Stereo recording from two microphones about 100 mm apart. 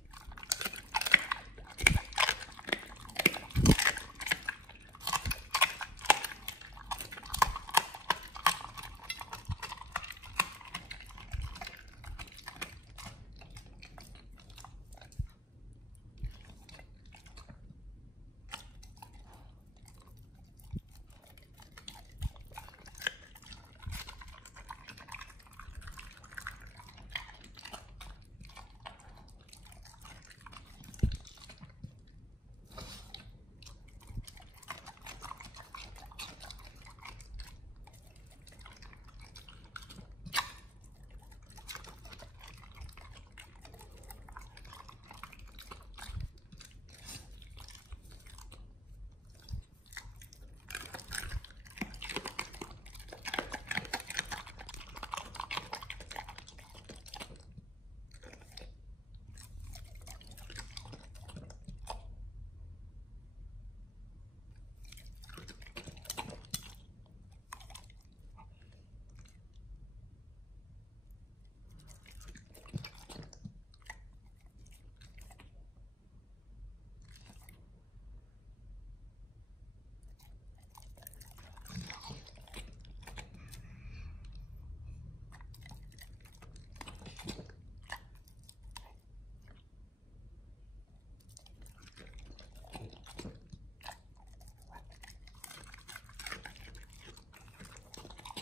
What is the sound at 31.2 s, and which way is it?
Drip, 45° right (ahead or behind).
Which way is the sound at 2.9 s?
20° right (ahead or behind).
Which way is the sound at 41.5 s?
35° right (ahead or behind).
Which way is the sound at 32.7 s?
45° right (ahead or behind).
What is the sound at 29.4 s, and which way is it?
Drip, 25° right (ahead or behind).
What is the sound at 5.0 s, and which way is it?
Biting, 35° right (ahead or behind).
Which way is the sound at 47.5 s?
30° right (ahead or behind).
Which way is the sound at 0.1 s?
35° right (ahead or behind).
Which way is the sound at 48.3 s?
30° right (ahead or behind).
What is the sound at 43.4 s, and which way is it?
Dog, 20° right (ahead or behind).